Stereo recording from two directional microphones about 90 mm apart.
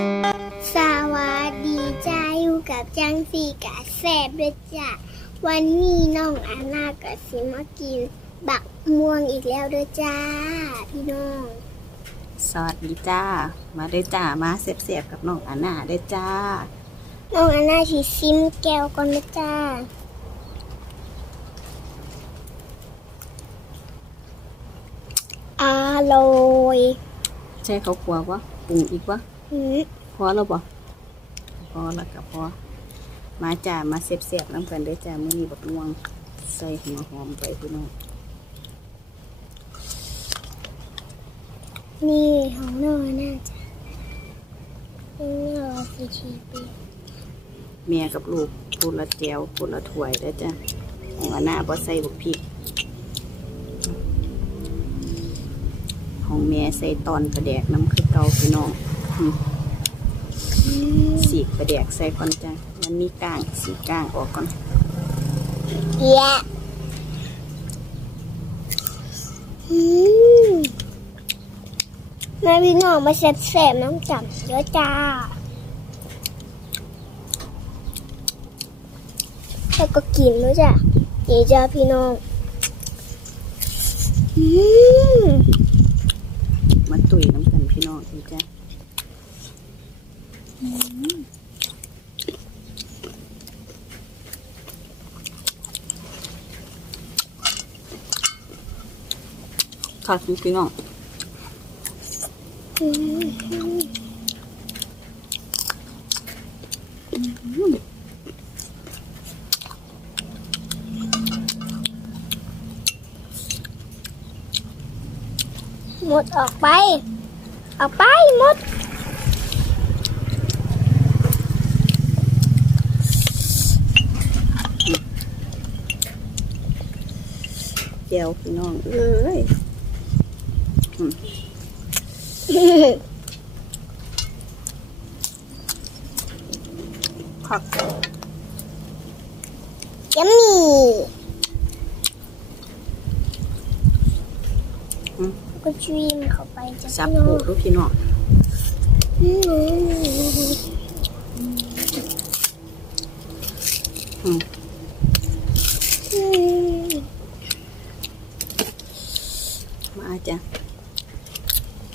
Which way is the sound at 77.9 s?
20° left (ahead or behind).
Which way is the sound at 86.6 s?
25° left (ahead or behind).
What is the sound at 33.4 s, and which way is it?
A child's voice, 20° left (ahead or behind).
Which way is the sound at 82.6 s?
15° left (ahead or behind).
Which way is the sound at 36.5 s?
25° left (ahead or behind).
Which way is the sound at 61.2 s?
25° left (ahead or behind).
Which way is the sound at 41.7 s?
20° left (ahead or behind).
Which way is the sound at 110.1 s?
20° left (ahead or behind).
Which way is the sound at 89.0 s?
20° left (ahead or behind).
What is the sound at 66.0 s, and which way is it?
Speech, 15° left (ahead or behind).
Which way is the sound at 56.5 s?
25° left (ahead or behind).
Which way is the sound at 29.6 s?
30° left (ahead or behind).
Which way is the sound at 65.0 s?
15° left (ahead or behind).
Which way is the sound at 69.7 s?
30° left (ahead or behind).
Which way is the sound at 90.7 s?
20° left (ahead or behind).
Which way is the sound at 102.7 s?
25° left (ahead or behind).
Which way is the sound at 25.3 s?
25° left (ahead or behind).